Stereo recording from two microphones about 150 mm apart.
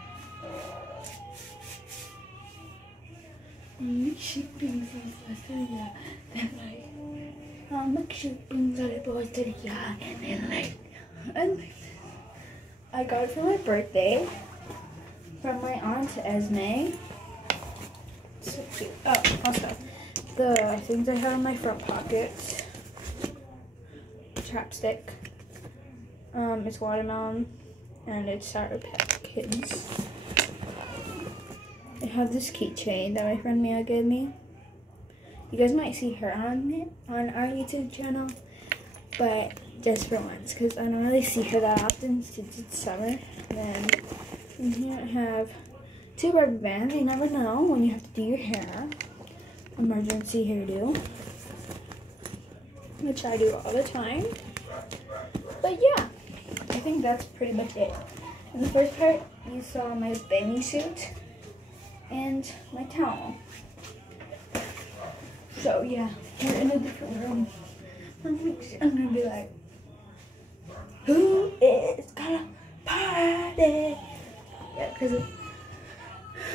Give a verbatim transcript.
Make shipping yeah, and like uh, make shipping yeah, and then like and like I got it for my birthday from my aunt Esme. So cute. Oh, also the things I have in my front pockets. Chapstick. Um, it's watermelon and it's Sour Patch Kids. I have this keychain that my friend Mia gave me. You guys might see her on it on our YouTube channel, but just for once, because I don't really see her that often since it's summer. Then in here I have two rubber bands. You never know when you have to do your hair. Emergency hairdo, which I do all the time. But yeah, I think that's pretty much it. In the first part, you saw my bathing suit and my towel. So yeah, we're in a different room. I'm gonna be like, who is gonna party? Yeah, because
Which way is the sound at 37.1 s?
25° left (ahead or behind).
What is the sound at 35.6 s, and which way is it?
Speech, 45° left (ahead or behind).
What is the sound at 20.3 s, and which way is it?
Speech, 50° left (ahead or behind).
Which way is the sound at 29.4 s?
35° left (ahead or behind).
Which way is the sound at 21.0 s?
30° left (ahead or behind).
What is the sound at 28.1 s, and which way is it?
Speech, 50° left (ahead or behind).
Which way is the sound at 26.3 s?
50° left (ahead or behind).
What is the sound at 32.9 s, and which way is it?
Speech, 55° left (ahead or behind).